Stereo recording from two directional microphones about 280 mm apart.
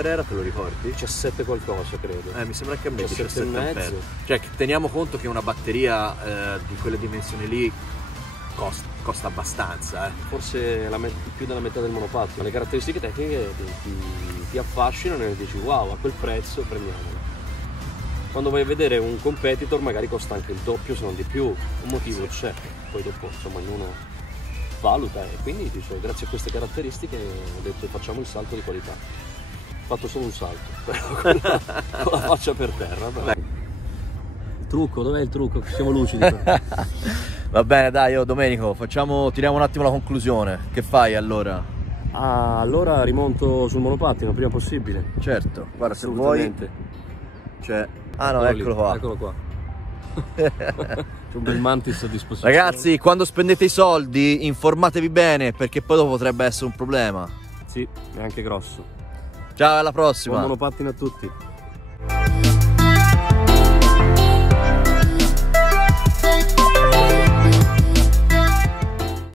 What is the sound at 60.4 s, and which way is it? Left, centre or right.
A man's voice, centre.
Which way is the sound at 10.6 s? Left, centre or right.
Centre.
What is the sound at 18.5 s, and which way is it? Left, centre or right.
Speech, centre.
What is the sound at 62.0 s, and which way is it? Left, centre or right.
Music, centre.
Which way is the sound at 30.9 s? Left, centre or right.
Centre.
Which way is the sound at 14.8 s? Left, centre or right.
Centre.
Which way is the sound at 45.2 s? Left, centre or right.
Centre.